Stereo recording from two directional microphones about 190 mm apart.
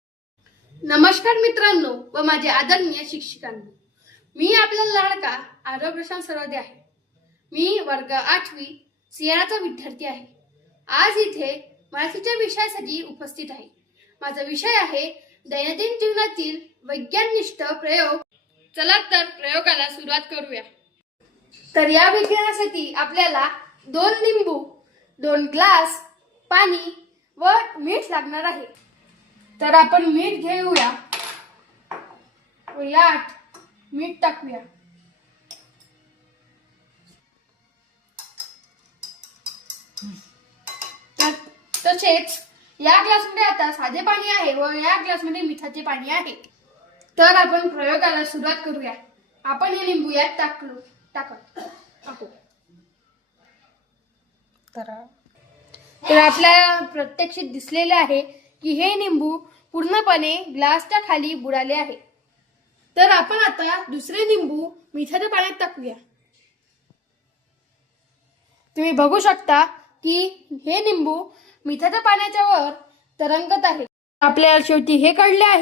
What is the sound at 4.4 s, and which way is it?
A child's voice, 15° right (ahead or behind).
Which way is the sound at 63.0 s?
40° right (ahead or behind).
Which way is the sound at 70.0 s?
15° right (ahead or behind).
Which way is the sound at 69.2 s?
Centre (ahead or behind).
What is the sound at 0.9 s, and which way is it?
A child's voice, 15° right (ahead or behind).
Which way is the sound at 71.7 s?
10° left (ahead or behind).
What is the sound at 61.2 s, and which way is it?
A woman's voice, centre (ahead or behind).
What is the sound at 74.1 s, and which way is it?
Speech, 35° left (ahead or behind).